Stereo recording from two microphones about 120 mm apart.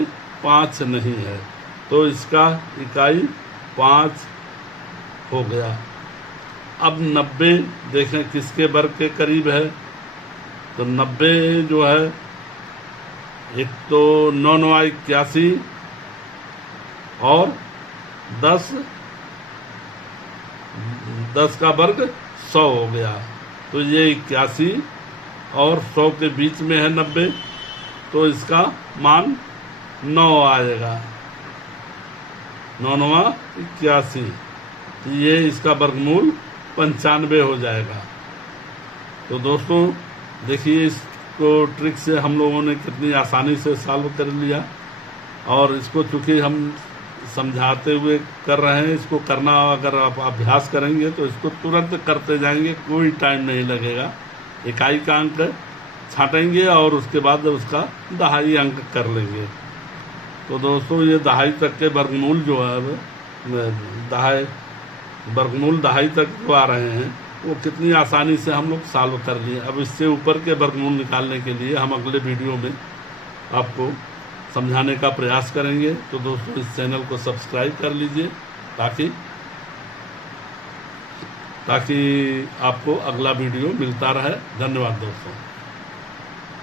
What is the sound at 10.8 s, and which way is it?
A man's voice, 90° right.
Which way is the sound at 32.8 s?
90° right.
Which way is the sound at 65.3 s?
90° right.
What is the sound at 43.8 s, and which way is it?
Speech, 90° right.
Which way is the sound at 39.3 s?
90° right.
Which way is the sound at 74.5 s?
90° right.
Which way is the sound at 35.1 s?
90° right.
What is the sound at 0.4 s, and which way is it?
A man's voice, 90° right.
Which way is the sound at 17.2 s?
90° right.